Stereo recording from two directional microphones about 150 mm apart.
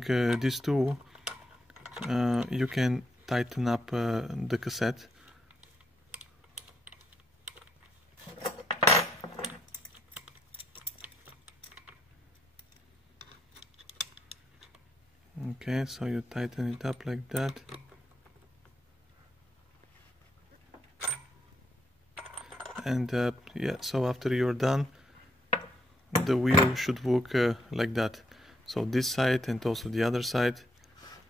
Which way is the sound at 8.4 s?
20° left (ahead or behind).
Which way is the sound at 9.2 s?
25° left (ahead or behind).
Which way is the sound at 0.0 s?
Centre (ahead or behind).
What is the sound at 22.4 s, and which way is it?
Speech, centre (ahead or behind).